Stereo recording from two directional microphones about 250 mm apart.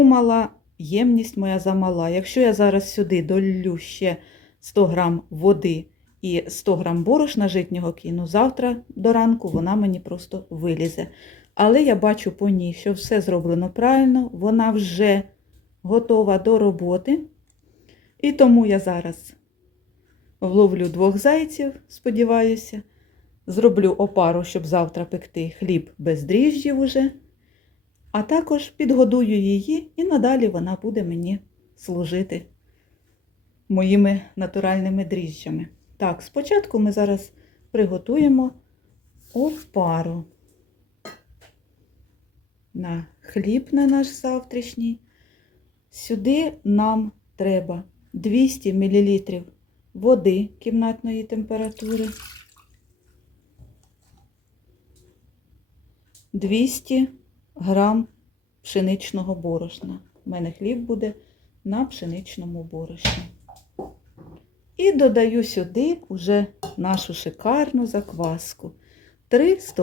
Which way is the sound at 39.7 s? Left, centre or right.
Left.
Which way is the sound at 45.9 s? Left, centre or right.
Left.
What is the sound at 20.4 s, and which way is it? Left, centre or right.
Speech, left.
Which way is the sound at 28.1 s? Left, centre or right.
Left.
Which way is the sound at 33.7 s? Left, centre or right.
Left.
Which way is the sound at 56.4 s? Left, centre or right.
Left.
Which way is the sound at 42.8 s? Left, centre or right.
Left.